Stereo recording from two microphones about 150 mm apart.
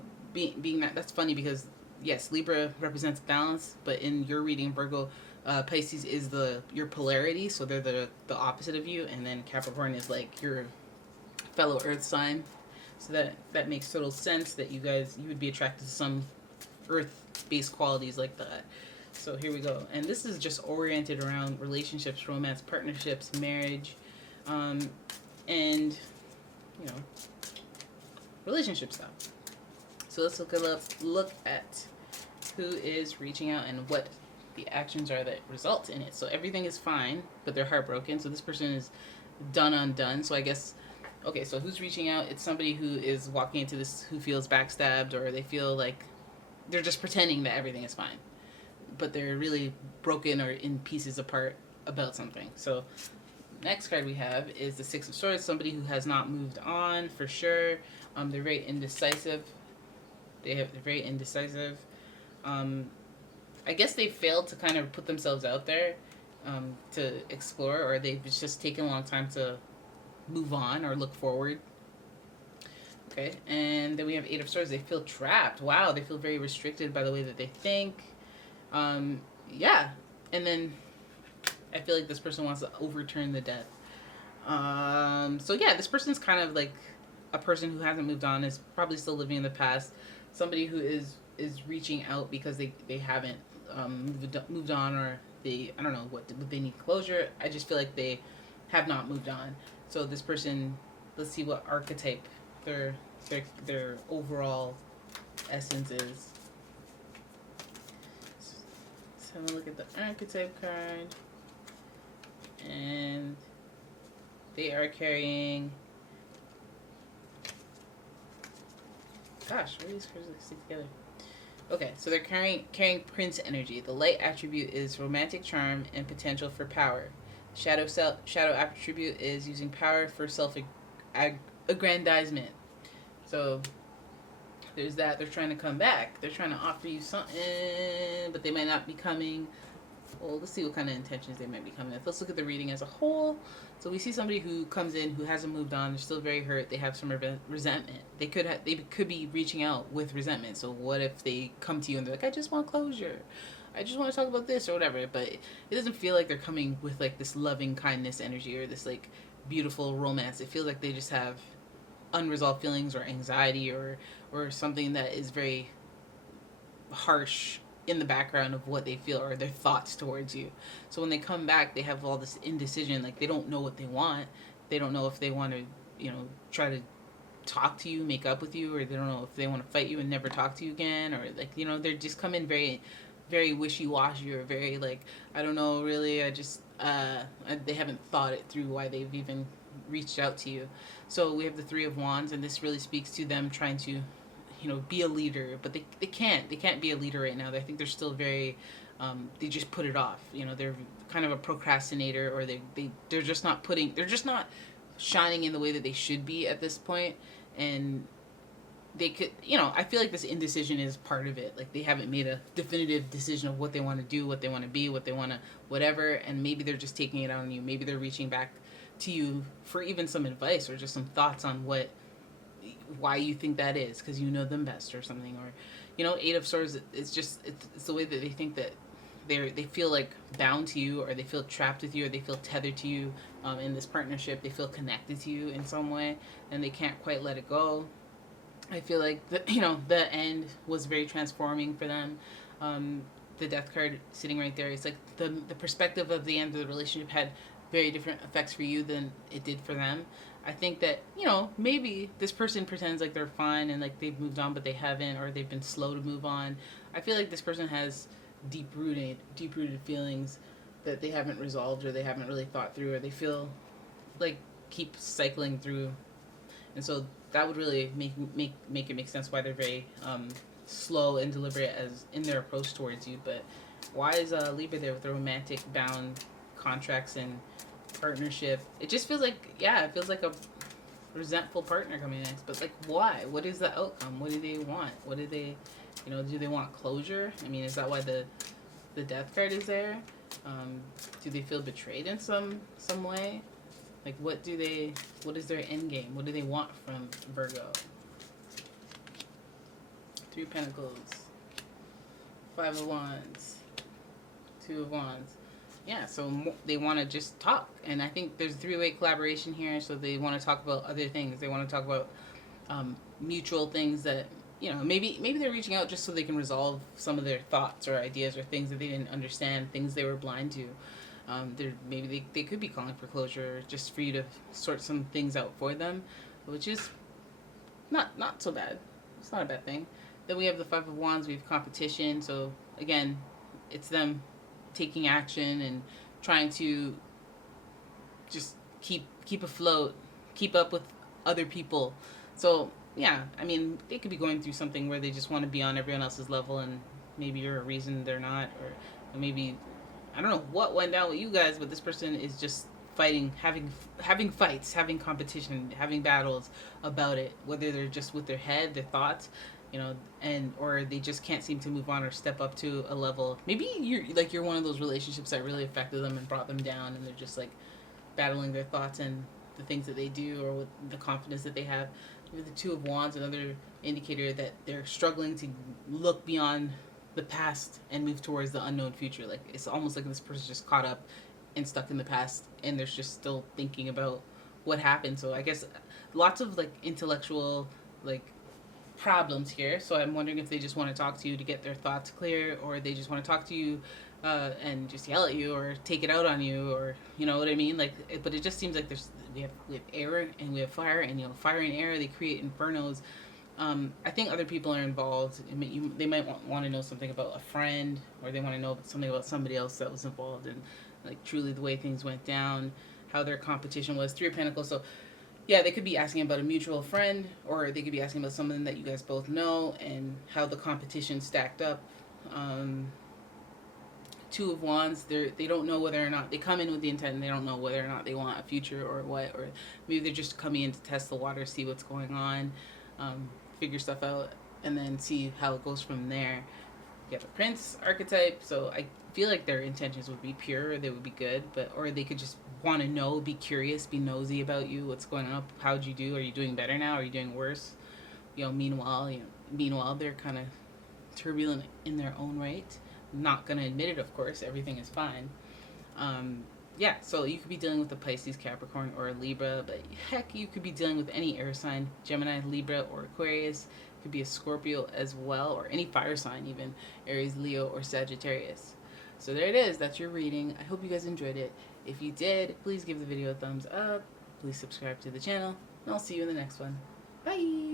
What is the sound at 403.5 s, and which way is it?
Speech, 30° left (ahead or behind).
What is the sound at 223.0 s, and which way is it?
Speech, 30° left (ahead or behind).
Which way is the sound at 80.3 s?
30° left (ahead or behind).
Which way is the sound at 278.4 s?
30° left (ahead or behind).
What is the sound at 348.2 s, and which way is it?
Speech, 40° left (ahead or behind).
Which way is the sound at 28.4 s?
30° left (ahead or behind).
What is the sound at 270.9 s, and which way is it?
Speech, 30° left (ahead or behind).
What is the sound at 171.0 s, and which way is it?
Speech, 30° left (ahead or behind).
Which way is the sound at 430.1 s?
30° left (ahead or behind).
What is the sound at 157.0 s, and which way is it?
Speech, 30° left (ahead or behind).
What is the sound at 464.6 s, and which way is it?
Speech, 30° left (ahead or behind).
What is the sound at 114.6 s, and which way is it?
Speech, 35° left (ahead or behind).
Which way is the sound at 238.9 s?
30° left (ahead or behind).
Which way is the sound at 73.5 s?
30° left (ahead or behind).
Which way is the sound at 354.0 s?
30° left (ahead or behind).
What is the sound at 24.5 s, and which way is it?
Speech, 30° left (ahead or behind).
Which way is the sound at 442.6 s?
35° left (ahead or behind).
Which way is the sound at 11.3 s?
30° left (ahead or behind).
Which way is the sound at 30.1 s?
30° left (ahead or behind).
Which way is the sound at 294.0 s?
30° left (ahead or behind).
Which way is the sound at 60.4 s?
30° left (ahead or behind).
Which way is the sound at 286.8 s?
30° left (ahead or behind).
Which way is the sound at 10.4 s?
45° left (ahead or behind).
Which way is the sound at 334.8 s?
30° left (ahead or behind).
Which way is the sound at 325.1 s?
30° left (ahead or behind).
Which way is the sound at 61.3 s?
40° left (ahead or behind).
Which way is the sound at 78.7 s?
30° left (ahead or behind).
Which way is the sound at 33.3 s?
30° left (ahead or behind).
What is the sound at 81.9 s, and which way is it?
Speech, 30° left (ahead or behind).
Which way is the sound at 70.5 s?
30° left (ahead or behind).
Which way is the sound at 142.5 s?
30° left (ahead or behind).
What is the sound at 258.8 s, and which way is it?
Speech, 45° left (ahead or behind).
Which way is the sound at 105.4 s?
25° left (ahead or behind).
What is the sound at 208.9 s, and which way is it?
Speech, 30° left (ahead or behind).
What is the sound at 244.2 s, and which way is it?
Speech, 30° left (ahead or behind).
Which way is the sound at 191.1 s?
30° left (ahead or behind).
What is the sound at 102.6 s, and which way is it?
Speech, 30° left (ahead or behind).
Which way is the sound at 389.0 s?
30° left (ahead or behind).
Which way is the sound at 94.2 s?
30° left (ahead or behind).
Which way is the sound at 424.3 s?
30° left (ahead or behind).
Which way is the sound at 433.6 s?
30° left (ahead or behind).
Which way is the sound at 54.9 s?
30° left (ahead or behind).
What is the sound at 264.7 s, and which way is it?
Speech, 35° left (ahead or behind).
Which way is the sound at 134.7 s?
30° left (ahead or behind).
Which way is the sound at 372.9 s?
35° left (ahead or behind).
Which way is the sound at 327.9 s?
35° left (ahead or behind).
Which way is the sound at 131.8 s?
30° left (ahead or behind).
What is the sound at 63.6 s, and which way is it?
Speech, 30° left (ahead or behind).